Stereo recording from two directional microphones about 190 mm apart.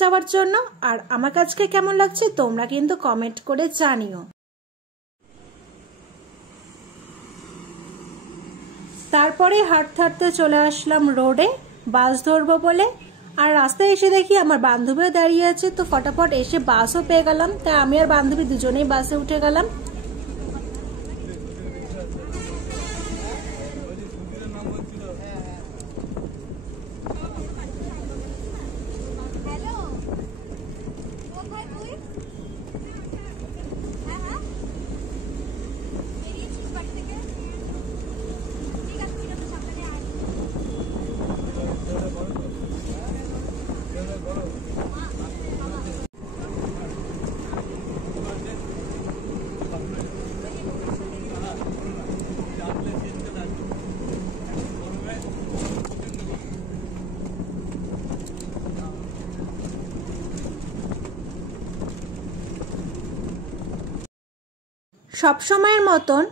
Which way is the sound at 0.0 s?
25° right (ahead or behind).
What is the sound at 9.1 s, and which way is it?
A woman's voice, 35° right (ahead or behind).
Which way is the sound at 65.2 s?
25° right (ahead or behind).